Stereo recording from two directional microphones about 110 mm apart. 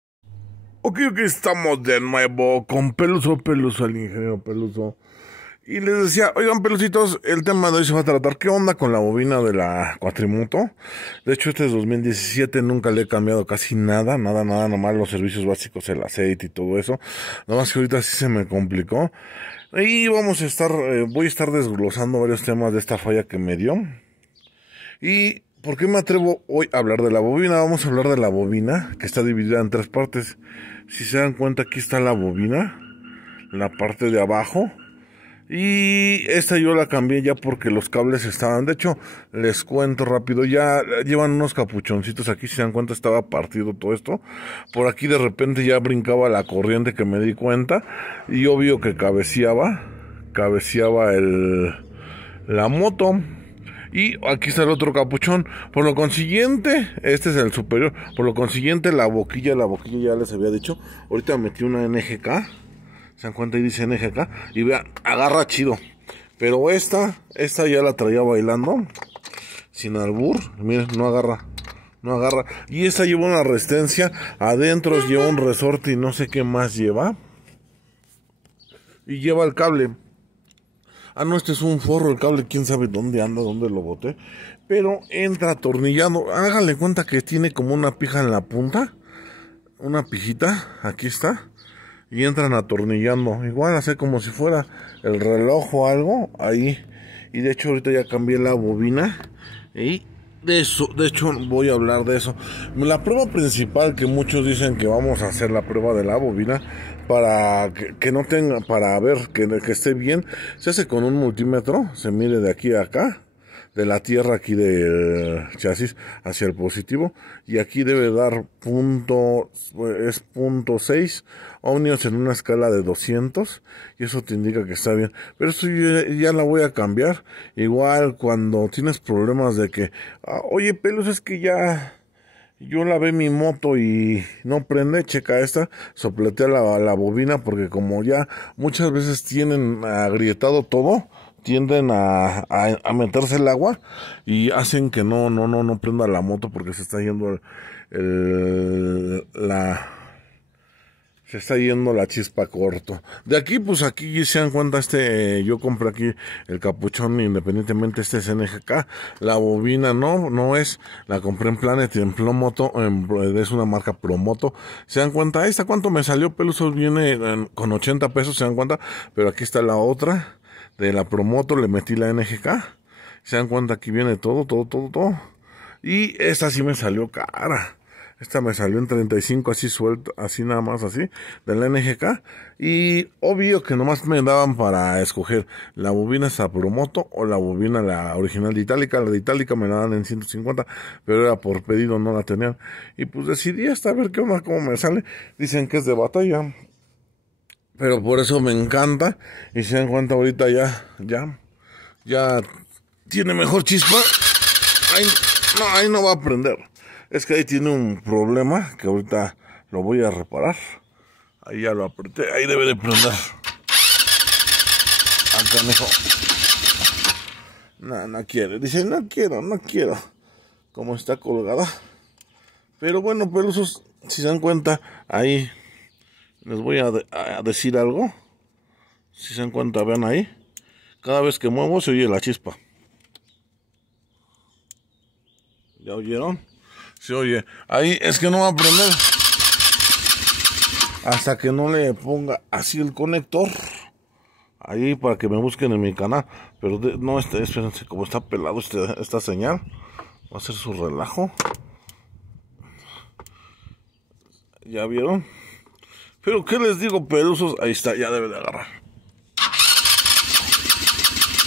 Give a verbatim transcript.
Ok, ok, estamos de nuevo con Peluso, Peluso, el ingeniero Peluso. Y les decía, oigan, pelucitos, el tema de hoy se va a tratar, ¿qué onda con la bobina de la cuatrimoto? De hecho, este es dos mil diecisiete, nunca le he cambiado casi nada, nada, nada, nomás los servicios básicos, el aceite y todo eso. Nada más que ahorita sí se me complicó. Y vamos a estar, eh, voy a estar desglosando varios temas de esta falla que me dio. Y, ¿por qué me atrevo hoy a hablar de la bobina? Vamos a hablar de la bobina, que está dividida en tres partes. Si se dan cuenta, aquí está la bobina, la parte de abajo. Y esta yo la cambié ya porque los cables estaban, de hecho, les cuento rápido, ya llevan unos capuchoncitos aquí, si se dan cuenta estaba partido todo esto. Por aquí de repente ya brincaba la corriente que me di cuenta. Y obvio que cabeceaba, cabeceaba el, la moto. Y aquí está el otro capuchón. Por lo consiguiente, este es el superior. Por lo consiguiente, la boquilla, la boquilla ya les había dicho. Ahorita metí una N G K. Se dan cuenta y dice N G K. Y vean, agarra chido. Pero esta, esta ya la traía bailando. Sin albur. Miren, no agarra. No agarra. Y esta lleva una resistencia. Adentro lleva un resorte y no sé qué más lleva. Y lleva el cable. Ah, no, este es un forro, el cable, quién sabe dónde anda, dónde lo boté. Pero entra atornillado. Háganle cuenta que tiene como una pija en la punta. Una pijita, aquí está. Y entran atornillando. Igual hace como si fuera el reloj o algo. Ahí. Y de hecho ahorita ya cambié la bobina. Y de eso, de hecho voy a hablar de eso. La prueba principal que muchos dicen que vamos a hacer la prueba de la bobina. Para que, que no tenga, para ver que, que esté bien, se hace con un multímetro, se mide de aquí a acá, de la tierra aquí del chasis hacia el positivo, y aquí debe dar punto, es punto seis ohmios en una escala de doscientos, y eso te indica que está bien. Pero esto ya, ya la voy a cambiar. Igual cuando tienes problemas de que, ah, oye, Pelos, es que ya yo lavé mi moto y no prende, checa esta, sopletea la, la bobina, porque como ya muchas veces tienen agrietado todo, tienden a, a, a meterse el agua y hacen que no, no, no, no prenda la moto porque se está yendo el, el, la, se está yendo la chispa corto. De aquí, pues aquí se dan cuenta, este, yo compré aquí el capuchón independientemente, este es N G K, la bobina no, no es, la compré en Planet, en Promoto, en, es una marca Promoto. Se dan cuenta, esta cuánto me salió, Peluso, viene en, con ochenta pesos, se dan cuenta, pero aquí está la otra, de la Promoto, le metí la N G K, se dan cuenta, aquí viene todo, todo, todo, todo, y esta sí me salió cara. Esta me salió en treinta y cinco, así suelta, así nada más, así, de la N G K. Y obvio que nomás me daban para escoger la bobina esa Promoto o la bobina la original de Itálica. La de Itálica me la dan en ciento cincuenta, pero era por pedido, no la tenían. Y pues decidí hasta a ver qué onda, cómo me sale. Dicen que es de batalla, pero por eso me encanta. Y se dan cuenta ahorita ya, ya, ya tiene mejor chispa. Ahí no, ahí no va a prender. Es que ahí tiene un problema que ahorita lo voy a reparar. Ahí ya lo apreté, ahí debe de prender. Acá, mijo. No, no quiere. Dice, no quiero, no quiero. Como está colgada. Pero bueno, pelusos, si se dan cuenta, ahí les voy a, de a decir algo. Si se dan cuenta, vean ahí. Cada vez que muevo se oye la chispa. ¿Ya oyeron? Se oye, ahí es que no va a prender hasta que no le ponga así el conector ahí para que me busquen en mi canal. Pero de, no, este, espérense, como está pelado este, esta señal, va a ser su relajo. ¿Ya vieron? Pero qué les digo, pelusos, ahí está, ya debe de agarrar.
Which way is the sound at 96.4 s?
60° left (ahead or behind).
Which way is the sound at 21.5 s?
30° left (ahead or behind).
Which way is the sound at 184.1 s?
50° left (ahead or behind).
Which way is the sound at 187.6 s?
40° left (ahead or behind).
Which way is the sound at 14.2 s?
5° left (ahead or behind).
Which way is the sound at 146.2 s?
45° left (ahead or behind).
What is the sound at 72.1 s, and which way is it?
Speech, 5° right (ahead or behind).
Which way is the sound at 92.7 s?
20° left (ahead or behind).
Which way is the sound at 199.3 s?
30° left (ahead or behind).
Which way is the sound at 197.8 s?
40° left (ahead or behind).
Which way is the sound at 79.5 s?
15° right (ahead or behind).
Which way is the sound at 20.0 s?
Centre (ahead or behind).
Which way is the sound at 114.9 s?
15° left (ahead or behind).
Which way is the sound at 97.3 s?
30° left (ahead or behind).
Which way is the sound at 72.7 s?
20° right (ahead or behind).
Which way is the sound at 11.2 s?
20° left (ahead or behind).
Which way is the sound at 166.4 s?
60° left (ahead or behind).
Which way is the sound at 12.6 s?
50° left (ahead or behind).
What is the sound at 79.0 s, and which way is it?
Speech, 5° left (ahead or behind).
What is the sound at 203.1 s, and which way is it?
Speech, 30° left (ahead or behind).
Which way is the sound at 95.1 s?
40° left (ahead or behind).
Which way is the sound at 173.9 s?
40° left (ahead or behind).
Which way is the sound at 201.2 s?
35° left (ahead or behind).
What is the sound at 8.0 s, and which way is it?
Speech, 25° left (ahead or behind).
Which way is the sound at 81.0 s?
50° right (ahead or behind).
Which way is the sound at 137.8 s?
45° left (ahead or behind).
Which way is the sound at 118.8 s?
40° left (ahead or behind).